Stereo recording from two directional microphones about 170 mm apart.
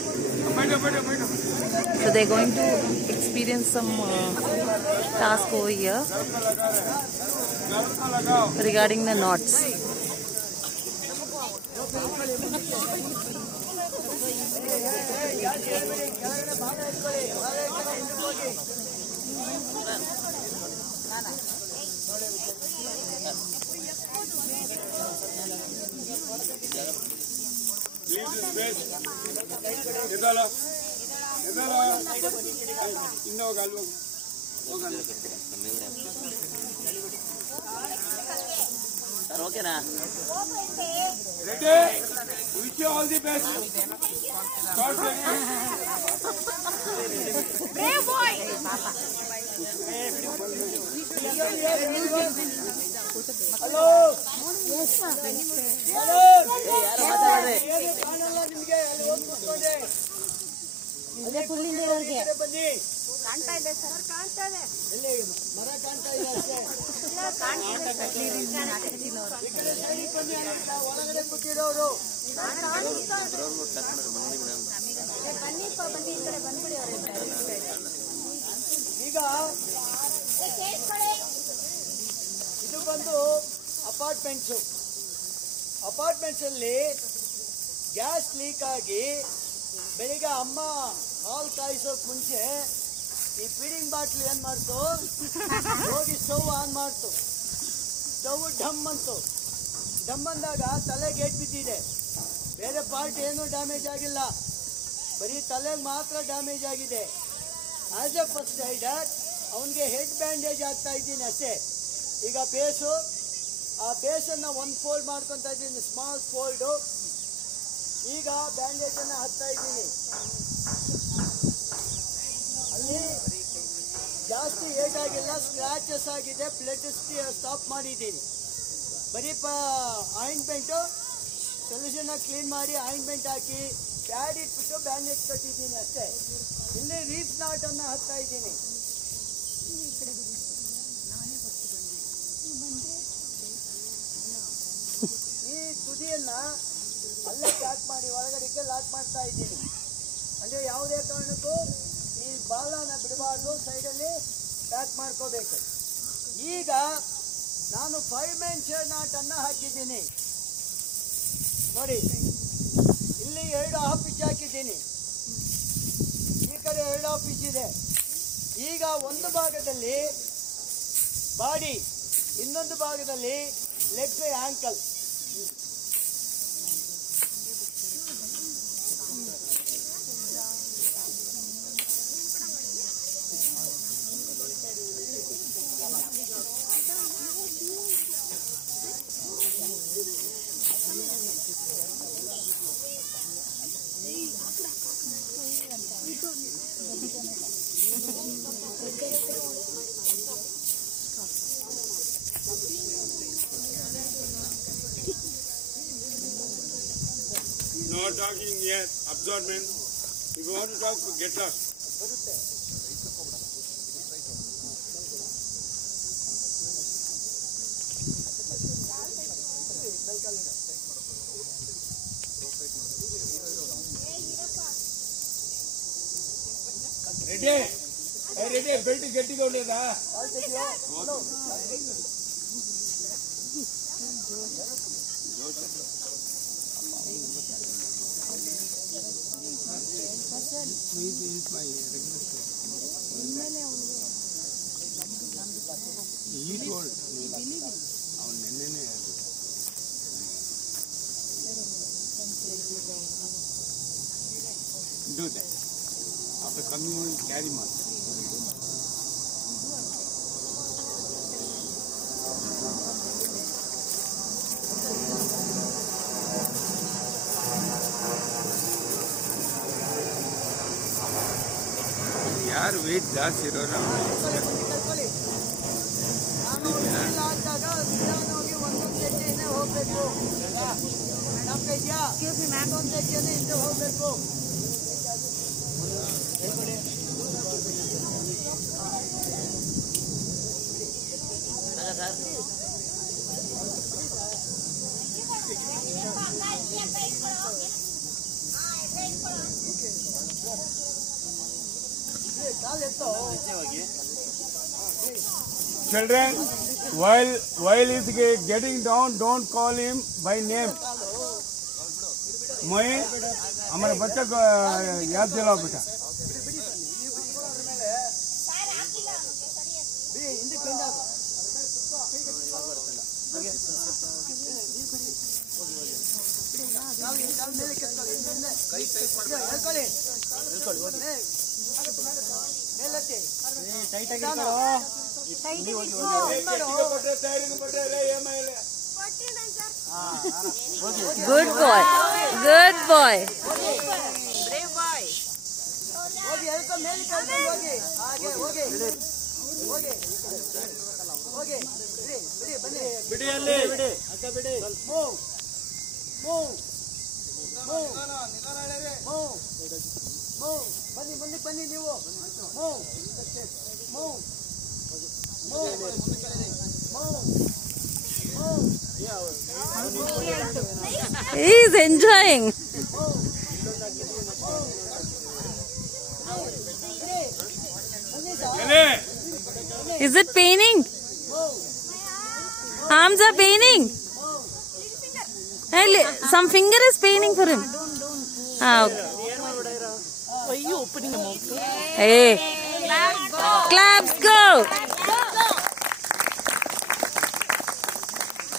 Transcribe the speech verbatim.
So they're going to experience some uh, task over here regarding the knots. Okay, na. Ready? Wish you all the best. God bless you. Brave boy. Hello. Yes, sir. Hello. ಅದೇ ಫುಲ್ಲಿಂದ ಇರೋರಿಗೆ ಕಾಣ್ತಾ ಇದೆ sir ಕಾಣ್ತಾ ಇದೆ ಎಲ್ಲಿ ಮರ ಕಾಣ್ತಾ ಇದೆ ಅಷ್ಟೇ ಇಲ್ಲ ಕಾಣ್ತಾ ಇದೆ ನಾಟಕದಿನವರು ಒಳಗಡೆ ಕೂತಿರೋರು ಬನ್ನಿಪ್ಪ ಬನ್ನಿ ಈ ಕಡೆ ಬಂದ್ಬಿಡಿ ಅವರು ಈಗ ಇದು ಬಂದು ಅಪಾರ್ಟ್ಮೆಂಟ್ಸು ಅಪಾರ್ಟ್ಮೆಂಟ್ಸ್ ಅಲ್ಲಿ ಗ್ಯಾಸ್ ಲೀಕ್ ಆಗಿ ಬೆಳಿಗ್ಗೆ ಅಮ್ಮ ಹಾಲು ಕಾಯಿಸೋಕ್ ಮುಂಚೆ ಈ ಫೀಡಿಂಗ್ ಬಾಟ್ಲಿ ಏನ್ ಮಾಡ್ತು ಹೋಗಿ ಸ್ಟವ್ ಆನ್ ಮಾಡ್ತು ಸ್ಟವ್ ಡಮ್ ಅಂತು ಡಮ್ ಅಂದಾಗ ತಲೆ ಗೇಟ್ ಬಿದ್ದಿದೆ ಬೇರೆ ಪಾರ್ಟ್ ಏನೂ ಡ್ಯಾಮೇಜ್ ಆಗಿಲ್ಲ ಬರೀ ತಲೆಗೆ ಮಾತ್ರ ಡ್ಯಾಮೇಜ್ ಆಗಿದೆ ಆಸ್ ಎ ಫಸ್ಟ್ ಏಡರ್ ಅವನಿಗೆ ಹೆಡ್ ಬ್ಯಾಂಡೇಜ್ ಆಗ್ತಾ ಇದ್ದೀನಿ ಅಷ್ಟೇ ಈಗ ಬೇಸು ಆ ಬೇಸನ್ನು ಒಂದು ಫೋಲ್ಡ್ ಮಾಡ್ಕೊತಾ ಇದ್ದೀನಿ ಸ್ಮಾಲ್ ಫೋಲ್ಡು ಈಗ ಬ್ಯಾಂಡೇಜ್ ಅನ್ನ ಹಾಕ್ತಾ ಇದ್ದೀನಿ ಅಲ್ಲಿ ಜಾಸ್ತಿ ಏಟಾಗಿಲ್ಲ ಸ್ಕ್ರಾಚಸ್ ಆಗಿದೆ ಬ್ಲಡ್ ಸ್ಟಾಪ್ ಮಾಡಿದ್ದೀನಿ ಬರೀ ಪ ಆಯಿಂಟ್ಮೆಂಟು ಸೊಲ್ಯೂಷನ್ನ ಕ್ಲೀನ್ ಮಾಡಿ ಆಯಿಂಟ್ಮೆಂಟ್ ಹಾಕಿ ಪ್ಯಾಡ್ ಇಟ್ಬಿಟ್ಟು ಬ್ಯಾಂಡೇಜ್ ಕಟ್ಟಿದ್ದೀನಿ ಅಷ್ಟೇ ಇಲ್ಲಿ ರೀಫ್ ನಾಟ್ ಅನ್ನ ಹಾಕ್ತಾ ಇದ್ದೀನಿ ಈ ತುದಿಯನ್ನ ಅಲ್ಲೇ ಲಾಕ್ ಮಾಡಿ ಒಳಗಡೆಗೆ ಲಾಕ್ ಮಾಡ್ತಾ ಇದ್ದೀನಿ ಅಂದರೆ ಯಾವುದೇ ಕಾರಣಕ್ಕೂ ಈ ಬಾಲನ ಬಿಡಬಾರ್ದು ಸೈಡಲ್ಲಿ ಪ್ಯಾಕ್ ಮಾಡ್ಕೋಬೇಕು ಈಗ ನಾನು ಫೈವ್ ಮೈನ್ ಶೇರ್ ನಾಟನ್ನು ಹಾಕಿದ್ದೀನಿ ನೋಡಿ ಇಲ್ಲಿ ಎರಡು ಹಾಫ್ ಇಂಚ್ ಹಾಕಿದ್ದೀನಿ ಈ ಕಡೆ ಎರಡು ಹಾಫ್ ಇಂಚ್ ಇದೆ ಈಗ ಒಂದು ಭಾಗದಲ್ಲಿ ಬಾಡಿ ಇನ್ನೊಂದು ಭಾಗದಲ್ಲಿ leg ankle No talking yet, absorbment. If you want to talk, get lost. Ready ready belt గట్టిగా ఉండేదా do that. After coming, you will carry money. यार वेट जास्ती रो रहा Children, while while he is getting down, don't call him by name. मैं हमारे बच्चा को याद दिलाओ बेटा. Good boy. Good boy. Brave boy. Okay, welcome. Okay, okay, okay, okay. Okay. Bide, bide, bide alle, bide. Akka bide. Move, move, move. Move, move. Bani, bani, bani niyo. Move, move, move, move, move. He is enjoying. Is it paining? Arms are paining. Hey, some finger is paining for him. Ah, okay. Why are you opening your mouth? Hey, claps go.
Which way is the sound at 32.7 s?
35° right (ahead or behind).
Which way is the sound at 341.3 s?
5° right (ahead or behind).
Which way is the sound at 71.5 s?
10° left (ahead or behind).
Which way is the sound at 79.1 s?
20° left (ahead or behind).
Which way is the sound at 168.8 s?
Centre (ahead or behind).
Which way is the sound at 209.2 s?
40° right (ahead or behind).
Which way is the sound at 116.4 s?
20° left (ahead or behind).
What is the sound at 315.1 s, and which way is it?
Speech, 10° right (ahead or behind).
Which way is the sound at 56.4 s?
15° right (ahead or behind).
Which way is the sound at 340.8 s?
20° right (ahead or behind).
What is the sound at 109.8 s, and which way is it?
Speech, centre (ahead or behind).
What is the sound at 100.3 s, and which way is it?
Speech, 5° left (ahead or behind).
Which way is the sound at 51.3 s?
15° left (ahead or behind).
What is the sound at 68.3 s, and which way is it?
Speech, 15° right (ahead or behind).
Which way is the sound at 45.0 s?
10° right (ahead or behind).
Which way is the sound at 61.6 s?
20° right (ahead or behind).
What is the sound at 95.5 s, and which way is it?
Speech, 15° right (ahead or behind).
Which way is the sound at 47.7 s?
10° right (ahead or behind).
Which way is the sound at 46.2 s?
20° right (ahead or behind).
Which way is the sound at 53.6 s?
20° left (ahead or behind).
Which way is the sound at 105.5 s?
Centre (ahead or behind).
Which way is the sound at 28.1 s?
40° right (ahead or behind).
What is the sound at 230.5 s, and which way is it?
Speech, 15° left (ahead or behind).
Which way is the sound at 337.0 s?
30° right (ahead or behind).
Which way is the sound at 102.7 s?
Centre (ahead or behind).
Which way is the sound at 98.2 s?
Centre (ahead or behind).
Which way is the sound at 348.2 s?
10° left (ahead or behind).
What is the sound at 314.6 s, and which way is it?
Speech, centre (ahead or behind).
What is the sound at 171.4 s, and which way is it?
Speech, centre (ahead or behind).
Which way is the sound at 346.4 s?
15° left (ahead or behind).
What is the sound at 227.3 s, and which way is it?
Speech, 40° right (ahead or behind).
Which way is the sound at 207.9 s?
45° right (ahead or behind).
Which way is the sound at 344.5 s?
Centre (ahead or behind).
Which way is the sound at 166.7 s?
Centre (ahead or behind).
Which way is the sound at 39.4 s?
Centre (ahead or behind).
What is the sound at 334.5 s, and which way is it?
Speech, 20° right (ahead or behind).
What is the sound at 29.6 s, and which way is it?
Speech, 40° right (ahead or behind).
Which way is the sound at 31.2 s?
40° right (ahead or behind).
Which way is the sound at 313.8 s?
20° right (ahead or behind).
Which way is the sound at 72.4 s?
20° left (ahead or behind).